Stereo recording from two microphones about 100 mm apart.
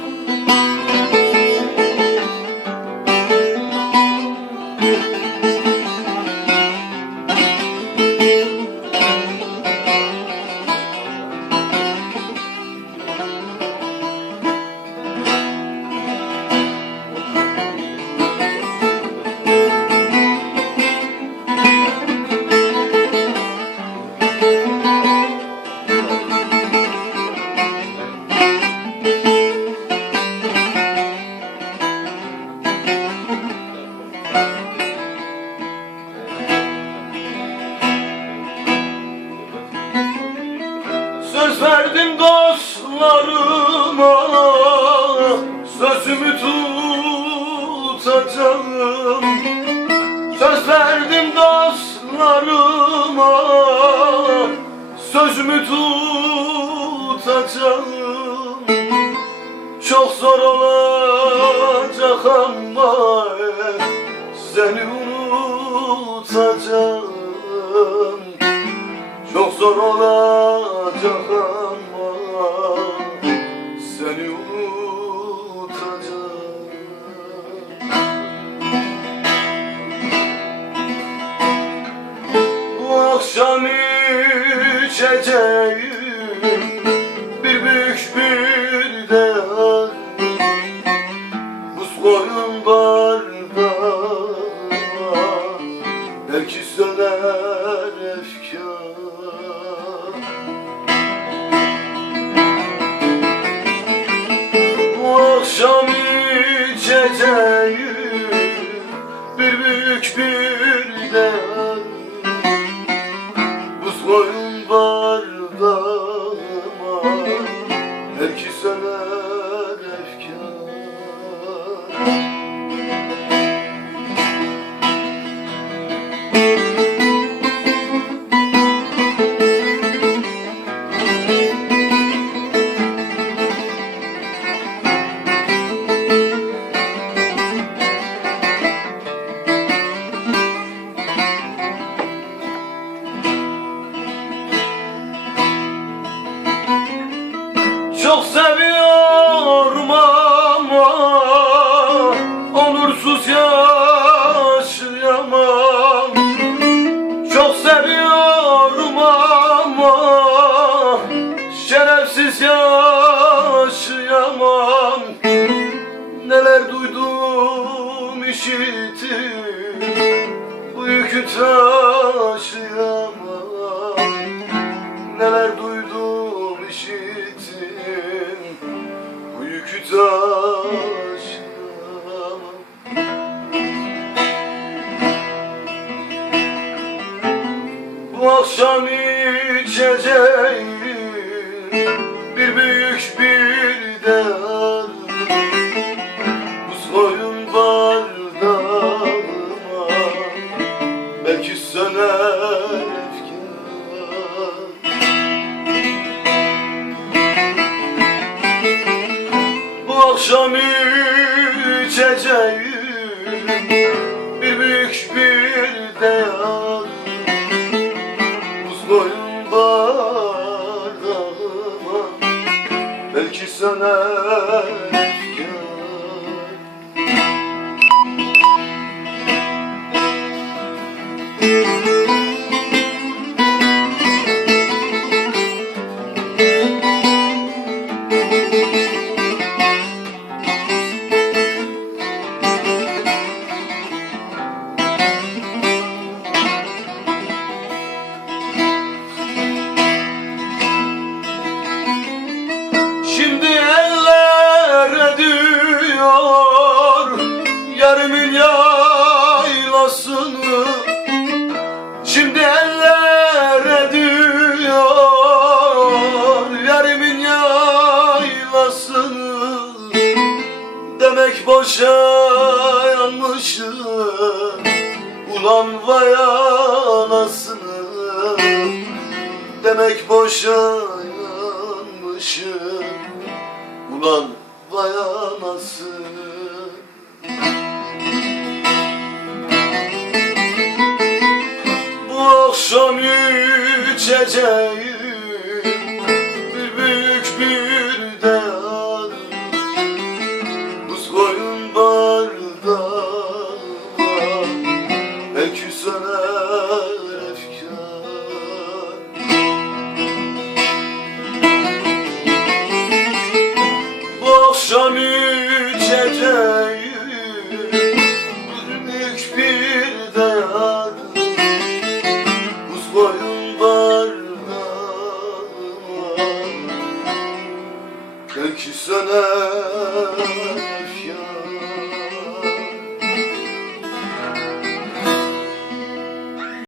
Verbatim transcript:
Söz verdim dostlarıma, sözümü tutacağım. Söz verdim dostlarıma, sözümü tutacağım. Çok zor olacak ama seni unutacağım. Çok zor olacak ama seni unutacağım. Bu akşam içeceğim bir büyük bir değer, buz koyun bardağa, belki söner efkar. Bu akşam içeceğim bir büyük bir değer, buz koyun bardağıma, belki söner efkar. Çok seviyorum ama onursuz yaşayamam. Çok seviyorum ama şerefsiz yaşayamam. Neler duydum işittim, bu yükü taşıyamam. Neler duydum işittim, bu yükü taşıyamam. Bu akşam içeceğim bir büyük bir dert, buz koyun bardağıma, belki söner efkar. Bu akşam içeceğim bir büyük bir dert, koyun bardağıma, belki söner efkar. Yarımın yaylasını şimdi eller ediyor, yarımın yaylasını. Demek boşa yanmışım, ulan vay anasını. Demek boşa yanmışım, ulan vay anasını. Bu akşam içeceğim bir büyük bir dert, buz koyun bardağıma, belki söner efkar. Bu akşam içeceğim bir büyük bir dert, koyun bardağıma, belki söner efkar.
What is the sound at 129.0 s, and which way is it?
Music, 25° right (ahead or behind).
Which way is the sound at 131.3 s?
20° right (ahead or behind).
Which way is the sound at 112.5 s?
25° right (ahead or behind).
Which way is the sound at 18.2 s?
45° right (ahead or behind).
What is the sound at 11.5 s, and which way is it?
Music, 50° right (ahead or behind).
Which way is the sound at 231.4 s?
Centre (ahead or behind).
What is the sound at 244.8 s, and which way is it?
Music, centre (ahead or behind).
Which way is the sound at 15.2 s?
55° right (ahead or behind).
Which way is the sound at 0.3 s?
50° right (ahead or behind).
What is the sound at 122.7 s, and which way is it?
Music, 20° right (ahead or behind).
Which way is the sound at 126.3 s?
25° right (ahead or behind).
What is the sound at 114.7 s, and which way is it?
Music, centre (ahead or behind).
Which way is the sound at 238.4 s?
Centre (ahead or behind).